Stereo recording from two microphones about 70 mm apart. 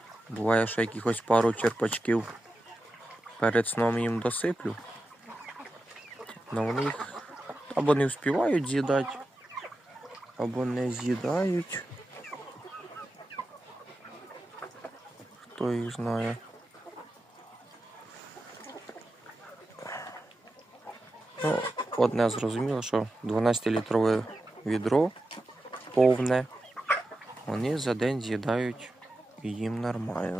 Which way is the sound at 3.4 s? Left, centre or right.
Left.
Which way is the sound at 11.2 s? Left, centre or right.
Centre.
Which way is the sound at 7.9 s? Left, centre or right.
Left.